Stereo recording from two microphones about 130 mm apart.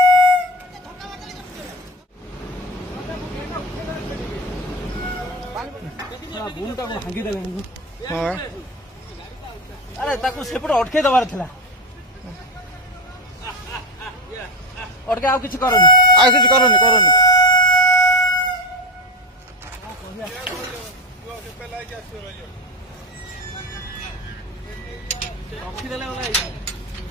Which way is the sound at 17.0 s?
35° left (ahead or behind).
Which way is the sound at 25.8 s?
Centre (ahead or behind).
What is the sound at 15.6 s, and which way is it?
Speech, 30° left (ahead or behind).